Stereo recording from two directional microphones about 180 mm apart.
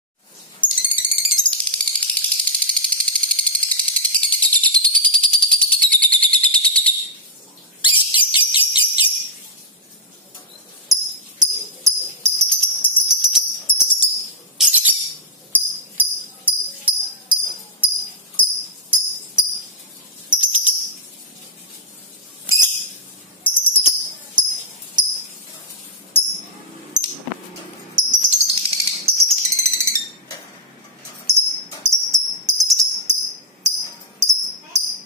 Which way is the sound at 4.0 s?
10° left (ahead or behind).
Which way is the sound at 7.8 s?
25° left (ahead or behind).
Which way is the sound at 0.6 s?
25° left (ahead or behind).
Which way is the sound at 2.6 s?
5° left (ahead or behind).